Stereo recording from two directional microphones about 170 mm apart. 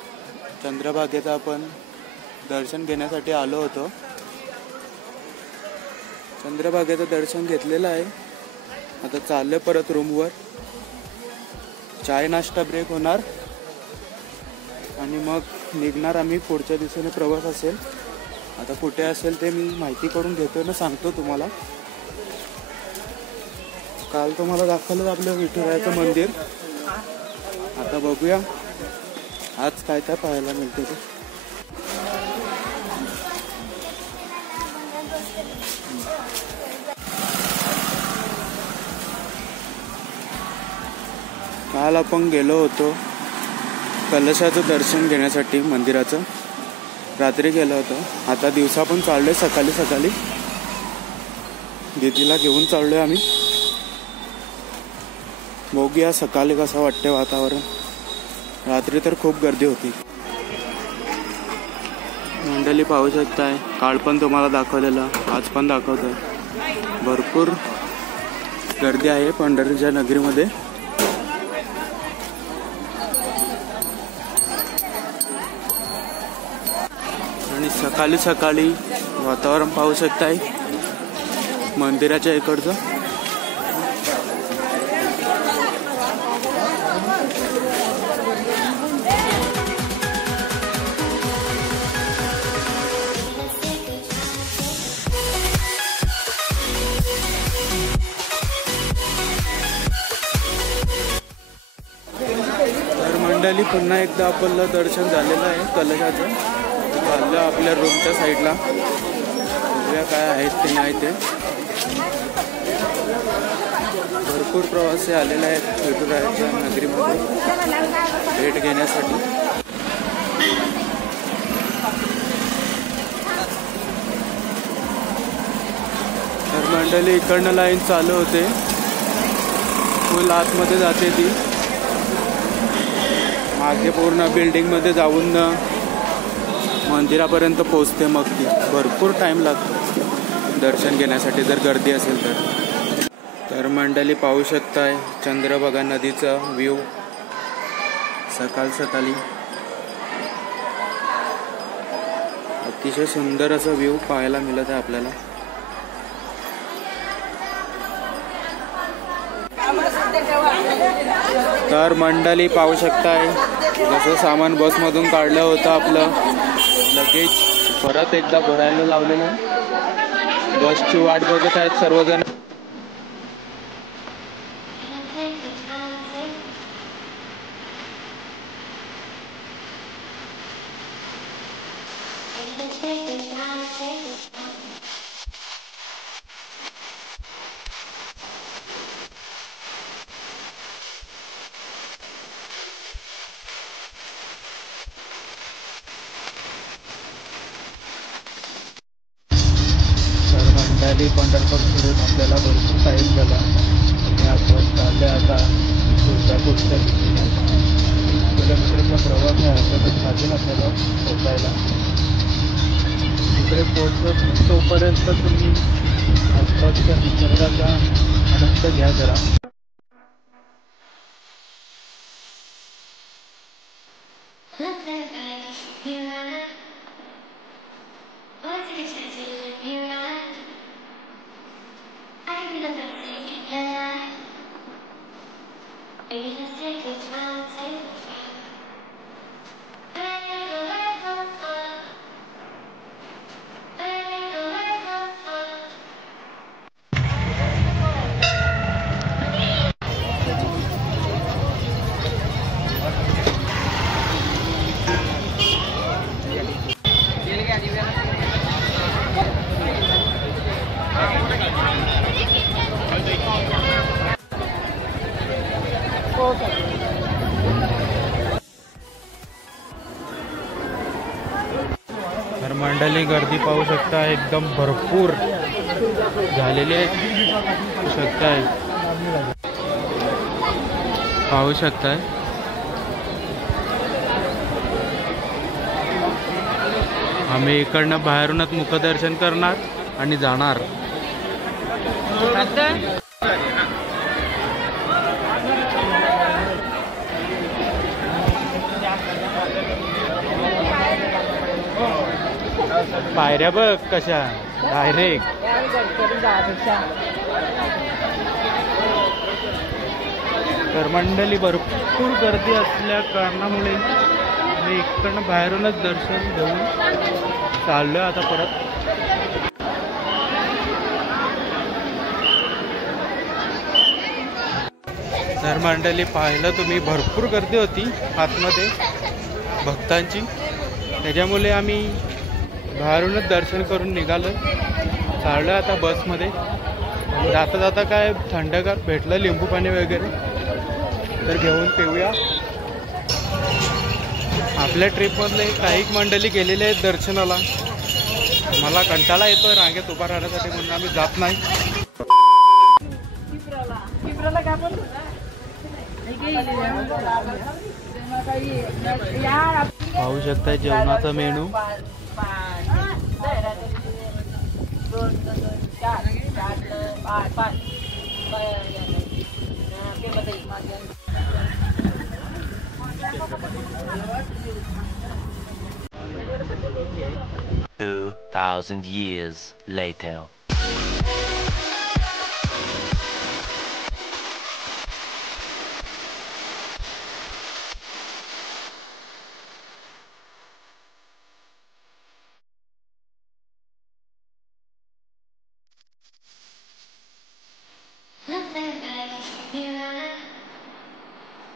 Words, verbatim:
चंद्रभागेचं आपण दर्शन घेण्यासाठी आलो होतो. चंद्रभागेचं दर्शन घेतलेलं आहे. आता चालले परत रूमवर. चाय नाश्ता ब्रेक होणार आणि मग निघणार आम्ही. पुढच्या दिवसाने प्रवास असेल. आता कुठे असेल ते मी माहिती करून घेतो ना, सांगतो तुम्हाला. काल तुम्हाला दाखवलं आपलं विठुरायाचं मंदिर. आता बघूया आज काय काय पाहायला मिळते ते. काल आपण गेलो होतो कलशाचं दर्शन घेण्यासाठी मंदिराचं. रात्री गेलो होतो. आता दिवसा पण चाललोय सकाळी सकाळी. दीदीला घेऊन चाललोय आम्ही. बघूया सकाळी कसं वाटते वातावरण. रात्री तर खूप गर्दी होती. मंडळी पाहू शकताय. काल पण तुम्हाला दाखवलेलं, आज पण दाखवतोय. भरपूर गर्दी आहे पंढरीच्या नगरीमध्ये. आणि सकाळी सकाळी वातावरण पाहू शकताय मंदिराच्या इकडचं. तर मंडळी पुन्हा एकदा आपलं दर्शन झालेलं आहे कलशाचं. चाललं आपल्या रूमच्या साईडला. बघूया काय आहेत ते नाही ते. भरपूर प्रवासी आलेले आहेत विठुरायाच्या नगरीमध्ये भेट घेण्यासाठी. तर मंडळी इकडनं लाईन चालू होते. फुल आतमध्ये जाते ती. मागे पूर्ण बिल्डिंगमध्ये जाऊन मंदिरापर्यंत पोहोचते. मग ती भरपूर टाईम लागतो दर्शन घेण्यासाठी जर गर्दी असेल तर. तर मंडळी पाहू शकताय चंद्रभागा नदीचा व्ह्यू सकाळ सकाळी. अतिशय सुंदर असा व्ह्यू पाहायला मिळत आहे आपल्याला. तर मंडळी पाहू शकताय जसं सामान बसमधून काढलं होतं आपलं लगेच परत एकदा भरायला लावलेलं. बसची वाट बघत आहेत सर्वजण. पंढरपूर फिरून आपल्याला भरपूर टाईम झाला आणि आपण चालले आता तुळजापूरच्या दिशेने. किलोमीटरचा प्रवास आहे लागेल आपल्याला पोचायला. तिकडे पोचत तोपर्यंत तुम्ही आसपासच्या निसर्गाचा आनंद घ्या जरा. तर मंडळी गर्दी पाहू शकता, एकदम भरपूर झालेले शकताय पाहू शकताय। आम्ही इकडनं बाहेरूनच मुखदर्शन करणार आणि जाणार। पायऱ्या बघ कशा डायरेक्ट। तर मंडळी भरपूर गर्दी असल्या कारणामुळे मी इकडनं बाहेरूनच दर्शन घेऊन चाललोय आता परत। तर मंडळी पाहिलं तुम्ही, भरपूर गर्दी होती आतमध्ये भक्तांची, त्याच्यामुळे आम्ही बाहेरूनच दर्शन करून निघालो चाललो आता बसमध्ये। जाता जाता काय थंडगार भेटलं लिंबू पाणी वगैरे तर घेऊन पिऊया। आपल्या ट्रिपमधले काही मंडळी गेलेले आहेत दर्शनाला। मला कंटाळा येतोय रांगेत उभा राहण्यासाठी म्हणून आम्ही जात नाही। पाहू शकता जेवणाचा menu. Two thousand years later.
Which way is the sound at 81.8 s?
10° right (ahead or behind).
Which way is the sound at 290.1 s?
20° left (ahead or behind).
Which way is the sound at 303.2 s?
10° left (ahead or behind).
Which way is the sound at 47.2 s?
10° right (ahead or behind).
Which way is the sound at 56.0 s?
10° right (ahead or behind).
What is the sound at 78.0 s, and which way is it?
Speech, 5° right (ahead or behind).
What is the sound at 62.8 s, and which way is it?
A man's voice, 5° left (ahead or behind).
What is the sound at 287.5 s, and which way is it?
Speech, 10° left (ahead or behind).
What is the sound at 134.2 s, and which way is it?
Speech, 10° right (ahead or behind).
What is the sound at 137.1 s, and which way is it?
Speech, 40° right (ahead or behind).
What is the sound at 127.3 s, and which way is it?
Speech, 5° right (ahead or behind).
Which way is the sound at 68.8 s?
10° right (ahead or behind).